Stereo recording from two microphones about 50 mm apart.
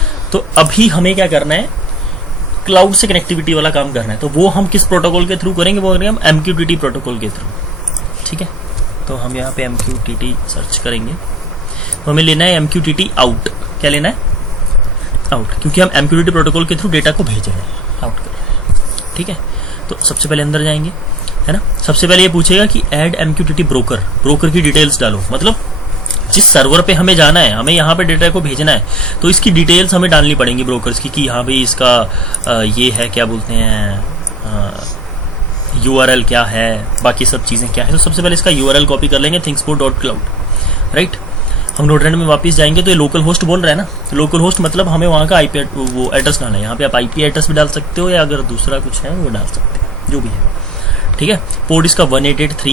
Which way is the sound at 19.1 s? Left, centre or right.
Centre.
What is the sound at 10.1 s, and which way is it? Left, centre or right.
Speech, centre.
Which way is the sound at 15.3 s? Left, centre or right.
Centre.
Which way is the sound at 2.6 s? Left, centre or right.
Centre.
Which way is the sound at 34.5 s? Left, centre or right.
Centre.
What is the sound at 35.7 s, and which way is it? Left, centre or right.
Speech, centre.